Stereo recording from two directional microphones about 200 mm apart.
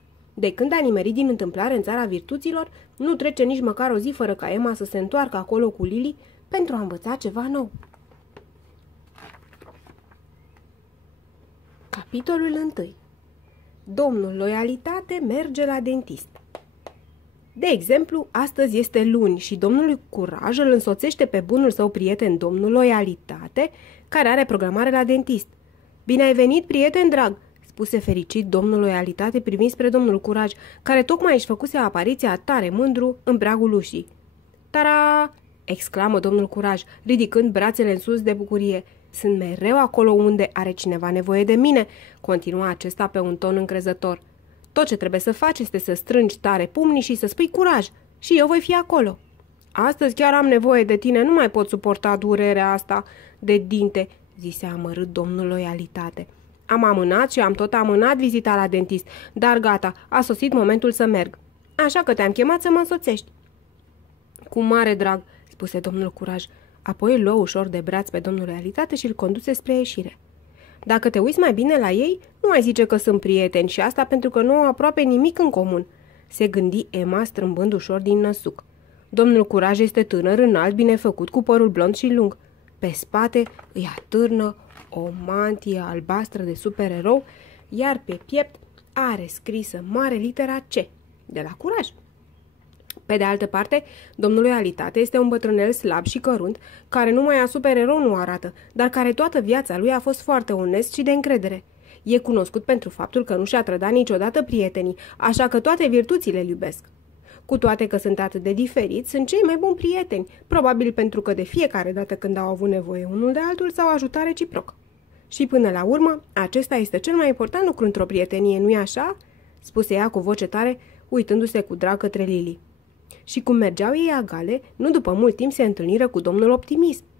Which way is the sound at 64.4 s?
45° left (ahead or behind).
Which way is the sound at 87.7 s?
30° left (ahead or behind).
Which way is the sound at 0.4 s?
25° left (ahead or behind).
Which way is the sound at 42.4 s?
45° left (ahead or behind).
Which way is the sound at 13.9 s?
15° left (ahead or behind).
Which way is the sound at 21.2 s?
45° left (ahead or behind).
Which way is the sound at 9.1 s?
5° left (ahead or behind).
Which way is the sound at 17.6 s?
35° left (ahead or behind).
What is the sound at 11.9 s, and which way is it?
A woman's voice, 30° left (ahead or behind).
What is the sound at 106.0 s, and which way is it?
A woman's voice, 40° left (ahead or behind).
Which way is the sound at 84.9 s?
45° left (ahead or behind).